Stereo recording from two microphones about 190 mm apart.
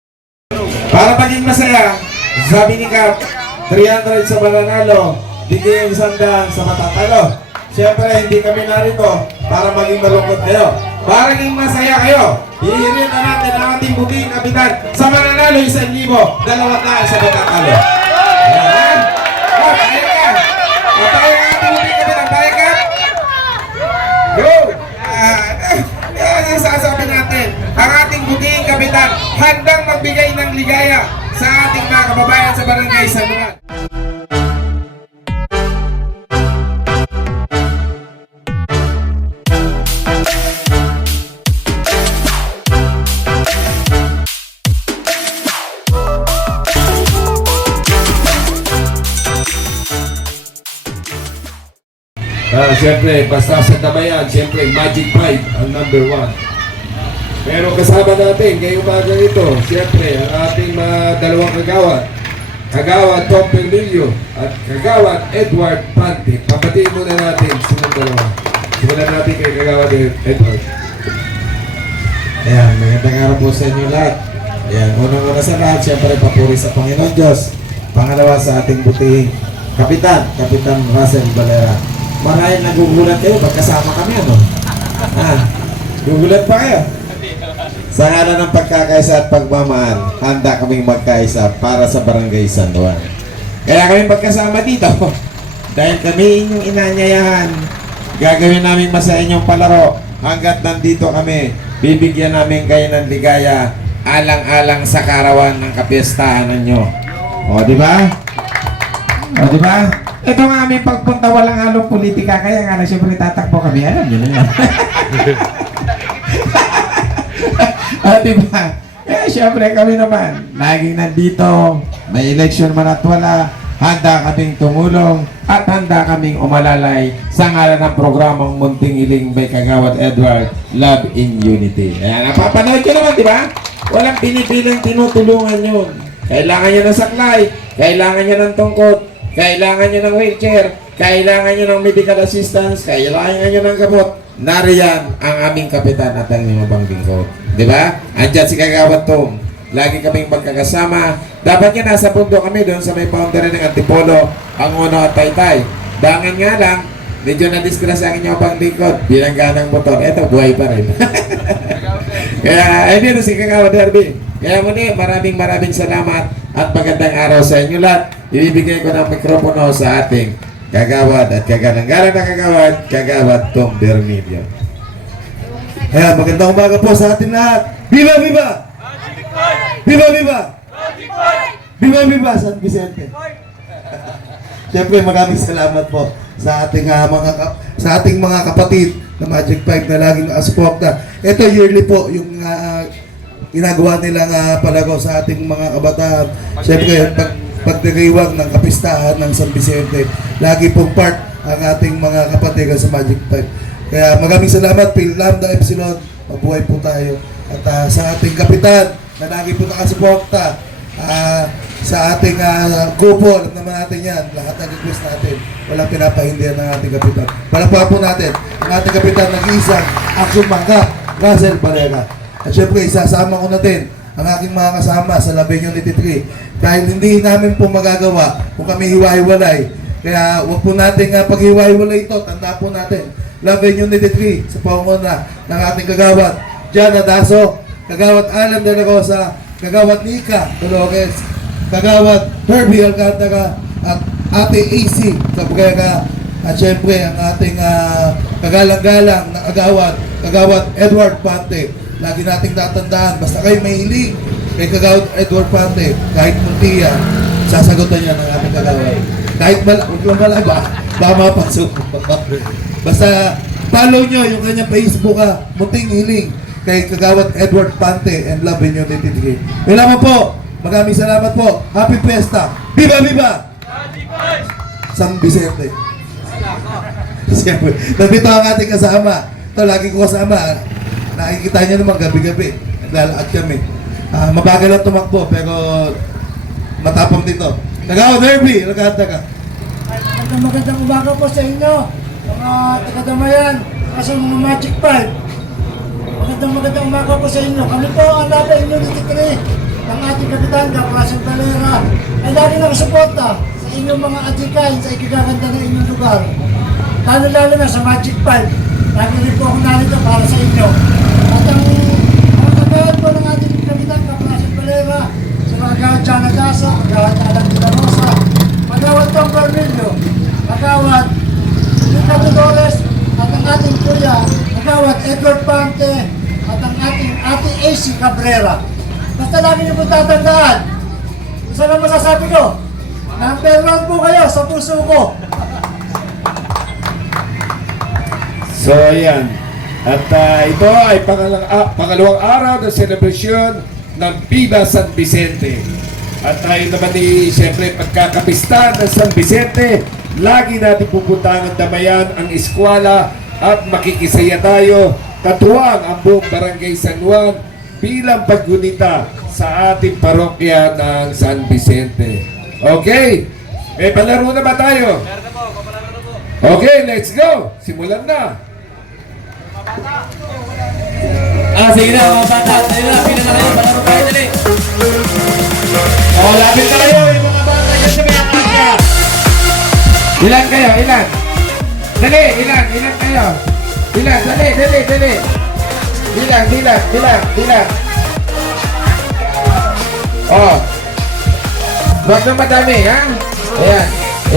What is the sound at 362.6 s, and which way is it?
Speech, 55° right (ahead or behind).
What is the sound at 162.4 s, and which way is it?
A man's voice, 55° right (ahead or behind).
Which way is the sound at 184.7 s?
35° right (ahead or behind).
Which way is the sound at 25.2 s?
60° right (ahead or behind).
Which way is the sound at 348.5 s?
55° right (ahead or behind).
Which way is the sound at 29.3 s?
60° right (ahead or behind).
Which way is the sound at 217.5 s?
55° right (ahead or behind).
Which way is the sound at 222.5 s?
50° right (ahead or behind).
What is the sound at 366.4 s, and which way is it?
Speech, 55° right (ahead or behind).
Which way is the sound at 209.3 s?
55° right (ahead or behind).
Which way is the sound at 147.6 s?
55° right (ahead or behind).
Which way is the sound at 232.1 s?
55° right (ahead or behind).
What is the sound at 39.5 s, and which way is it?
Music, centre (ahead or behind).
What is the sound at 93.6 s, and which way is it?
A man's voice, 40° right (ahead or behind).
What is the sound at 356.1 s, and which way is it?
Speech, 55° right (ahead or behind).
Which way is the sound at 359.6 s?
50° right (ahead or behind).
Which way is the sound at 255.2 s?
55° right (ahead or behind).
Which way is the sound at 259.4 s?
55° right (ahead or behind).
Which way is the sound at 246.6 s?
55° right (ahead or behind).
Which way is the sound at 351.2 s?
50° right (ahead or behind).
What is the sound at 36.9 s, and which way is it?
Music, centre (ahead or behind).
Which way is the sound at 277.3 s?
55° right (ahead or behind).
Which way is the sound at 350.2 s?
55° right (ahead or behind).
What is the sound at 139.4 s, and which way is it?
A man's voice, 45° right (ahead or behind).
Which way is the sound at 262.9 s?
55° right (ahead or behind).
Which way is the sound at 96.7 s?
35° right (ahead or behind).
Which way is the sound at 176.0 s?
55° right (ahead or behind).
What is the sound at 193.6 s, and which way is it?
A man's voice, 55° right (ahead or behind).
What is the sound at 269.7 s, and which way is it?
A man's voice, 55° right (ahead or behind).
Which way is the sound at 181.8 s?
40° right (ahead or behind).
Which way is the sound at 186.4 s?
45° right (ahead or behind).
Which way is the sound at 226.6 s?
55° right (ahead or behind).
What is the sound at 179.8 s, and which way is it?
A man's voice, 50° right (ahead or behind).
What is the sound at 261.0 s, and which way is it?
A man's voice, 55° right (ahead or behind).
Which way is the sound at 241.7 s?
55° right (ahead or behind).